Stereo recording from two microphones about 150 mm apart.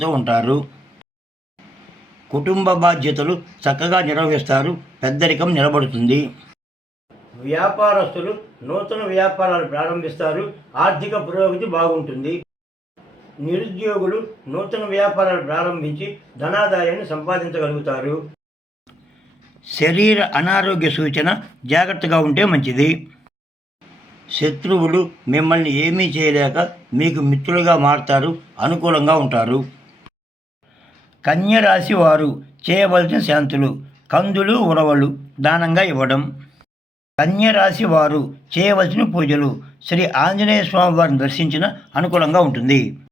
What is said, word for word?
ఉంటారు. కుటుంబ బాధ్యతలు చక్కగా నిర్వహిస్తారు. పెద్దరికం నిలబడుతుంది. వ్యాపారస్తులు నూతన వ్యాపారాలు ప్రారంభిస్తారు. ఆర్థిక పురోగతి బాగుంటుంది. నిరుద్యోగులు నూతన వ్యాపారాలు ప్రారంభించి ధనాదాయాన్ని సంపాదించగలుగుతారు. శరీర అనారోగ్య సూచన జాగ్రత్తగా ఉంటే మంచిది. శత్రువులు మిమ్మల్ని ఏమీ చేయలేక మీకు మిత్రులుగా మారుతారు. అనుకూలంగా ఉంటారు. కన్య రాశి వారు చేయవలసిన శాంతులు: కందులు, ఉలవలు దానంగా ఇవ్వడం. కన్య రాశి వారు చేయవలసిన పూజలు: శ్రీ ఆంజనేయ స్వామి వారిని దర్శించిన అనుకూలంగా ఉంటుంది.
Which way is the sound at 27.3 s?
40° right (ahead or behind).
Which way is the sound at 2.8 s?
40° right (ahead or behind).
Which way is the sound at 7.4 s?
5° left (ahead or behind).